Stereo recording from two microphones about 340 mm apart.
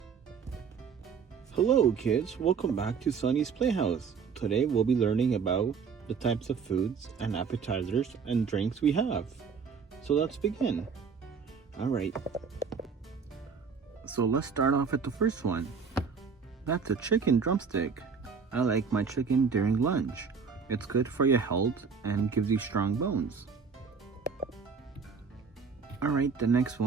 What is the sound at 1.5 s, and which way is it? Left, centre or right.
Speech, centre.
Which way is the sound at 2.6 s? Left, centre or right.
Centre.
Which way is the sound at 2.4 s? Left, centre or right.
Centre.